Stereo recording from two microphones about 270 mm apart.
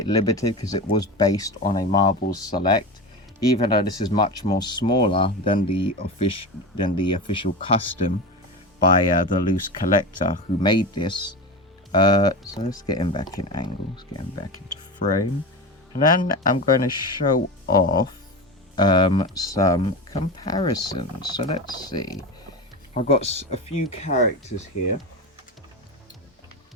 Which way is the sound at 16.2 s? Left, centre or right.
Centre.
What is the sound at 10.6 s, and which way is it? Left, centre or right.
Speech, centre.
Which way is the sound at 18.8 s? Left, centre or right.
Centre.